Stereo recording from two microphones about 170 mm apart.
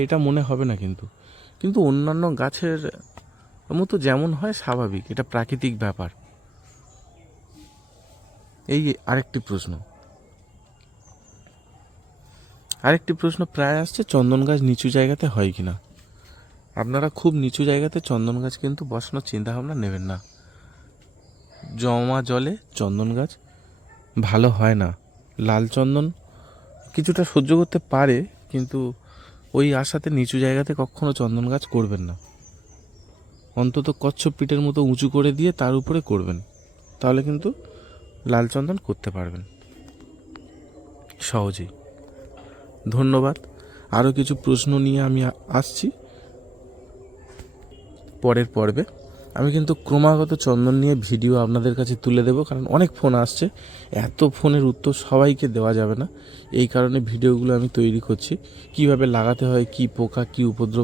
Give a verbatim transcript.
এটা মনে হবে না কিন্তু কিন্তু অন্যান্য গাছের মতো যেমন হয় স্বাভাবিক, এটা প্রাকৃতিক ব্যাপার। এই আরেকটি প্রশ্ন আরেকটি প্রশ্ন প্রায় আসছে, চন্দন গাছ নিচু জায়গাতে হয় কিনা। আপনারা খুব নিচু জায়গাতে চন্দন গাছ কিন্তু বসানোর চিন্তাভাবনা নেবেন না। জমা জলে চন্দন গাছ ভালো হয় না। লাল চন্দন কিছুটা সহ্য করতে পারে, কিন্তু ওই আশাতে নিচু জায়গাতে কখনো চন্দন গাছ করবেন না। অন্তত কচ্ছপ পিঠের মতো উঁচু করে দিয়ে তার উপরে করবেন, তাহলে কিন্তু লাল চন্দন করতে পারবেন সহজেই। ধন্যবাদ। আরও কিছু প্রশ্ন নিয়ে আমি আসছি পরের পর্বে। আমি কিন্তু ক্রমাগত চন্দন নিয়ে ভিডিও আপনাদের কাছে তুলে দেব, কারণ অনেক ফোন আসছে, এত ফোনের উত্তর সবাইকে দেওয়া যাবে না। এই কারণে ভিডিওগুলো আমি তৈরি করছি, কিভাবে লাগাতে হয়, কি পোকা, কি উপদ্রব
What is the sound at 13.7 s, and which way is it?
Speech, 35° right (ahead or behind).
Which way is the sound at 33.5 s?
40° right (ahead or behind).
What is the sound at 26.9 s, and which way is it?
Speech, 15° right (ahead or behind).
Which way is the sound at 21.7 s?
Centre (ahead or behind).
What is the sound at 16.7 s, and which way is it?
Speech, 20° right (ahead or behind).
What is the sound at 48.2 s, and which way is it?
A man's voice, 10° right (ahead or behind).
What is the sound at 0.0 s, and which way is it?
Speech, 40° right (ahead or behind).